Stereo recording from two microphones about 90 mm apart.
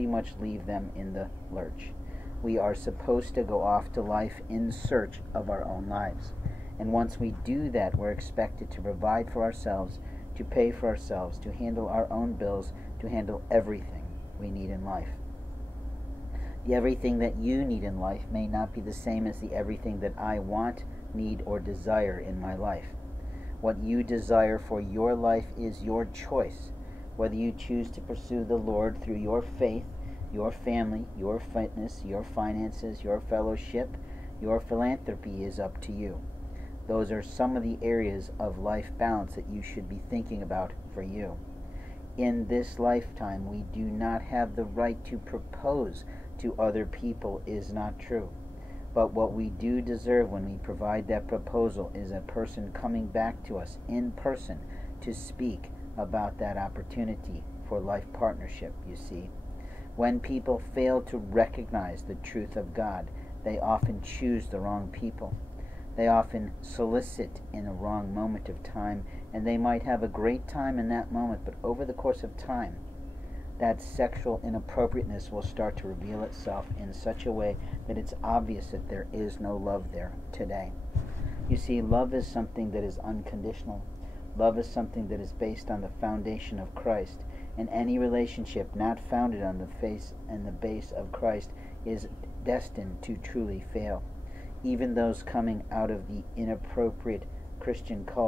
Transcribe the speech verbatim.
pretty much leave them in the lurch. We are supposed to go off to life in search of our own lives. And once we do that, we're expected to provide for ourselves, to pay for ourselves, to handle our own bills, to handle everything we need in life. The everything that you need in life may not be the same as the everything that I want, need, or desire in my life. What you desire for your life is your choice. Whether you choose to pursue the Lord through your faith, your family, your fitness, your finances, your fellowship, your philanthropy is up to you. Those are some of the areas of life balance that you should be thinking about for you. In this lifetime, we do not have the right to propose to other people is not true. But what we do deserve when we provide that proposal is a person coming back to us in person to speak about that opportunity for life partnership, you see. When people fail to recognize the truth of God, they often choose the wrong people. They often solicit in a wrong moment of time, and they might have a great time in that moment, but over the course of time, that sexual inappropriateness will start to reveal itself in such a way that it's obvious that there is no love there today. You see, love is something that is unconditional. Love is something that is based on the foundation of Christ, and any relationship not founded on the face and the base of Christ is destined to truly fail. Even those coming out of the inappropriate Christian culture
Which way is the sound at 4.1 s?
15° right (ahead or behind).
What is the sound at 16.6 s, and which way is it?
Speech, 20° right (ahead or behind).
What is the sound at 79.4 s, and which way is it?
Speech, 5° right (ahead or behind).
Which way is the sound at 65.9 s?
25° right (ahead or behind).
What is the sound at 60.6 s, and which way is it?
Speech, 20° right (ahead or behind).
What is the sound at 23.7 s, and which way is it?
Speech, 15° right (ahead or behind).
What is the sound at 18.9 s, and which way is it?
Speech, 20° right (ahead or behind).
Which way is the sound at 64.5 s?
10° right (ahead or behind).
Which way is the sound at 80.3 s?
30° right (ahead or behind).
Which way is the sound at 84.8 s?
15° right (ahead or behind).